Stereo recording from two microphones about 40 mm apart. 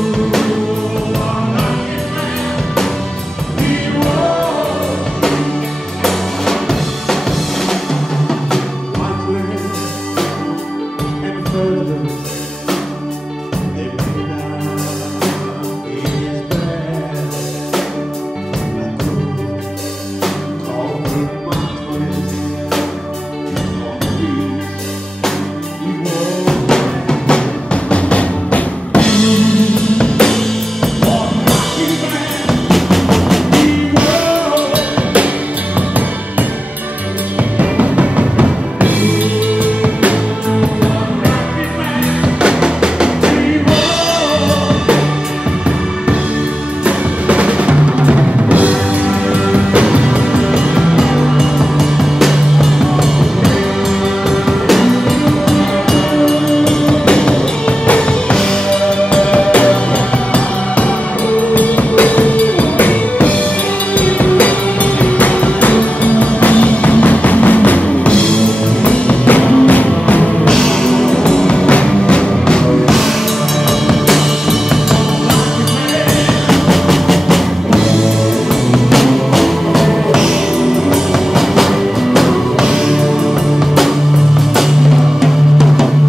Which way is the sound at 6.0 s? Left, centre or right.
Centre.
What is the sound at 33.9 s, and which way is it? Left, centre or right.
Music, right.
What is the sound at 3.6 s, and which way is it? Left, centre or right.
Music, left.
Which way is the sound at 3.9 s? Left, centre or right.
Centre.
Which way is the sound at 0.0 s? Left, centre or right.
Centre.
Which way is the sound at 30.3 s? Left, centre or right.
Centre.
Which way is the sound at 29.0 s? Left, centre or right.
Centre.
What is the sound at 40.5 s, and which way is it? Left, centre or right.
Music, right.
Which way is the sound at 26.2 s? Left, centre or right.
Centre.